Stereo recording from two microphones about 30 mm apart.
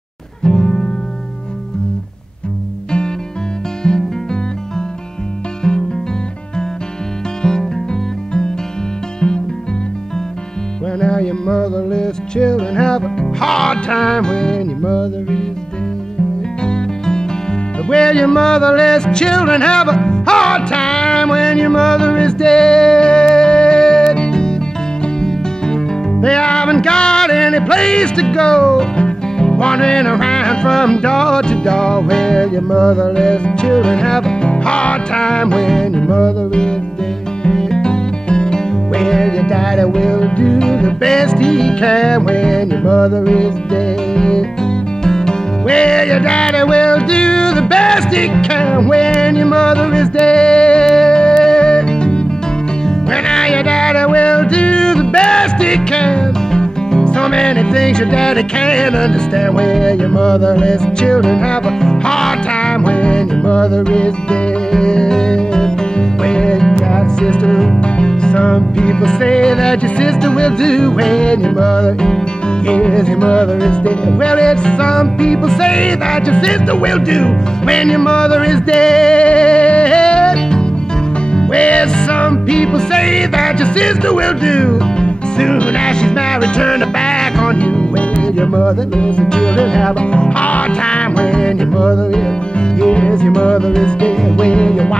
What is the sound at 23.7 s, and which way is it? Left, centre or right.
Music, left.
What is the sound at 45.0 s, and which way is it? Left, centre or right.
Music, left.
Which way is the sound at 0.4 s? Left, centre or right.
Left.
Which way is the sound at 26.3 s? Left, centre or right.
Left.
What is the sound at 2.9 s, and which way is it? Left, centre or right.
Music, left.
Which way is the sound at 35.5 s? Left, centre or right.
Left.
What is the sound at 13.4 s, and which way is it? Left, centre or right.
Speech, centre.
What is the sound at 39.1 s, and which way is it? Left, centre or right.
Music, centre.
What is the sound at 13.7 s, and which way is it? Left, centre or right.
Music, left.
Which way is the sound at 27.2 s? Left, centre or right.
Centre.